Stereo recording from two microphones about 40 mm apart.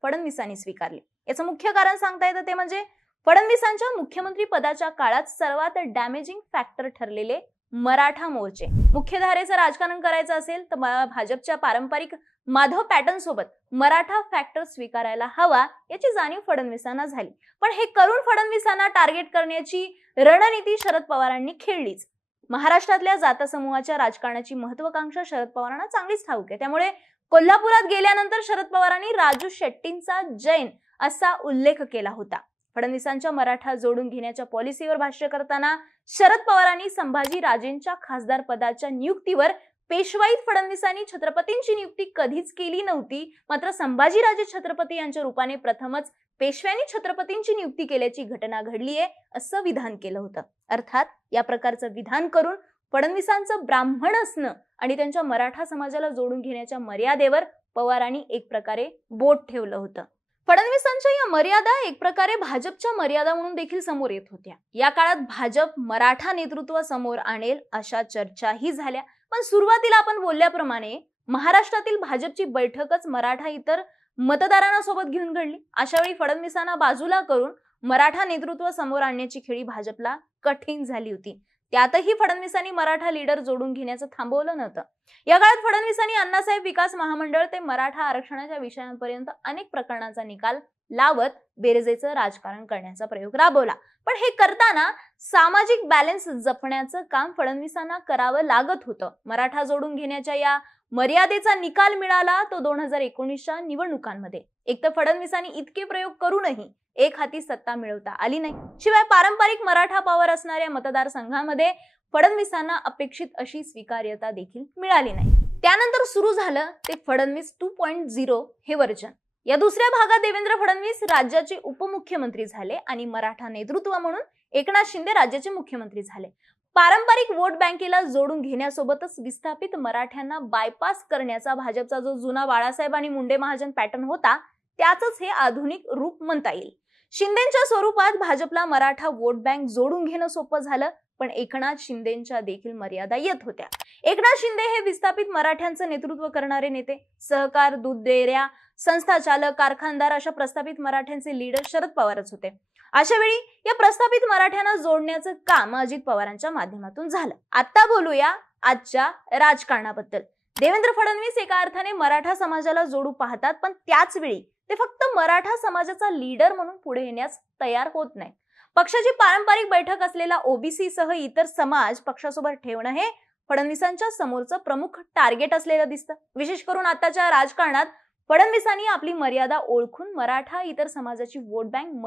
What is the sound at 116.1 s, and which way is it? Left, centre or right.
A woman's voice, centre.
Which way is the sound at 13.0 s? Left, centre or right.
Centre.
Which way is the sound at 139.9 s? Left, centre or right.
Left.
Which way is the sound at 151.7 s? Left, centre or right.
Centre.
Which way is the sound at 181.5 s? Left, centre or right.
Centre.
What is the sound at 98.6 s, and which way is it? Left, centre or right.
A woman's voice, centre.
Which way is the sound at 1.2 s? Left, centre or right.
Centre.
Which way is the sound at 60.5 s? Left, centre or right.
Centre.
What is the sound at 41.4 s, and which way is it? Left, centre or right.
A woman's voice, centre.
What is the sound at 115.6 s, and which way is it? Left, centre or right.
A woman's voice, centre.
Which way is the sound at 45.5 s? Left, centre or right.
Centre.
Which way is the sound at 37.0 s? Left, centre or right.
Centre.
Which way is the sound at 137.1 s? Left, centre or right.
Centre.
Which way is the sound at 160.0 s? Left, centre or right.
Centre.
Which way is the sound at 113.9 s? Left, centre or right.
Centre.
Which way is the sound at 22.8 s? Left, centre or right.
Centre.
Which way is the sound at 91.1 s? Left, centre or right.
Centre.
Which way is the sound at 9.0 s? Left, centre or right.
Centre.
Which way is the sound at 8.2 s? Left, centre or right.
Centre.